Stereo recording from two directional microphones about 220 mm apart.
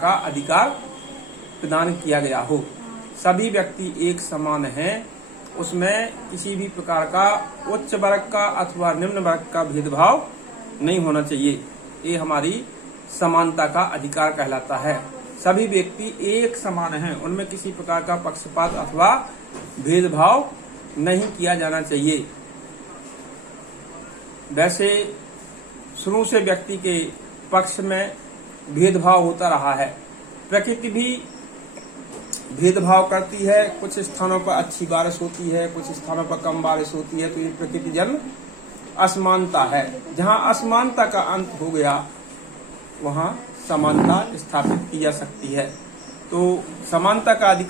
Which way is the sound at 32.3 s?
15° left (ahead or behind).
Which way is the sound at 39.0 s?
15° left (ahead or behind).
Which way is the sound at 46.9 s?
10° left (ahead or behind).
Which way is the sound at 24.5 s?
10° left (ahead or behind).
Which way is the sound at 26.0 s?
10° left (ahead or behind).